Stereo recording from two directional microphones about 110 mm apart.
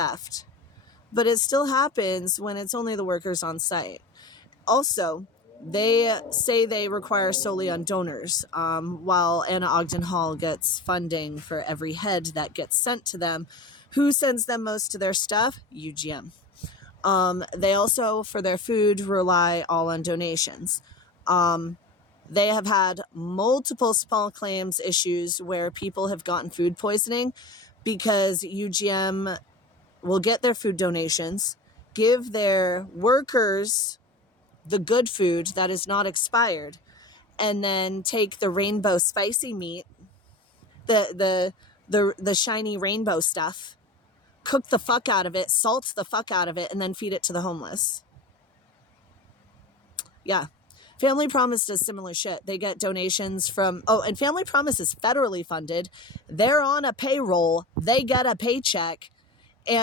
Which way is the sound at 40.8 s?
45° left (ahead or behind).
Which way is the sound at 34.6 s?
50° left (ahead or behind).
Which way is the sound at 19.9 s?
35° left (ahead or behind).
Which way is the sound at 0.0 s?
35° left (ahead or behind).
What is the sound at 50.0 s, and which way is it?
A woman's voice, 40° left (ahead or behind).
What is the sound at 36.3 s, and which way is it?
A woman's voice, 35° left (ahead or behind).